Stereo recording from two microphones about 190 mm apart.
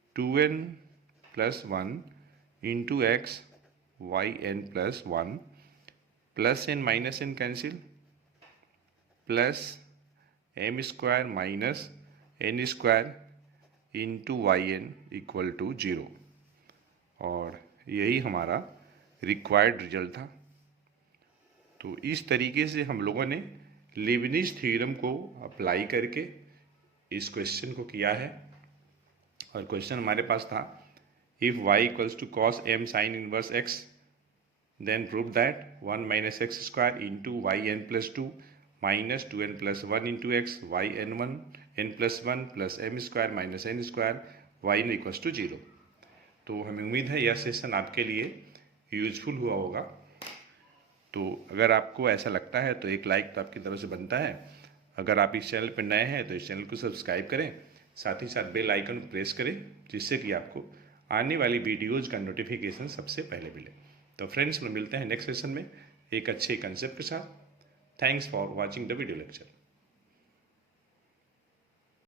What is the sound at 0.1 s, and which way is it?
A man's voice, 55° right (ahead or behind).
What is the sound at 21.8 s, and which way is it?
Speech, 60° right (ahead or behind).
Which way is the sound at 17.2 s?
55° right (ahead or behind).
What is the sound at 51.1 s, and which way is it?
A man's voice, 60° right (ahead or behind).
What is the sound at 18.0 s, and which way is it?
Speech, 55° right (ahead or behind).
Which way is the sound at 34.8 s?
50° right (ahead or behind).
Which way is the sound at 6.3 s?
60° right (ahead or behind).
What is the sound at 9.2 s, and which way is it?
A man's voice, 60° right (ahead or behind).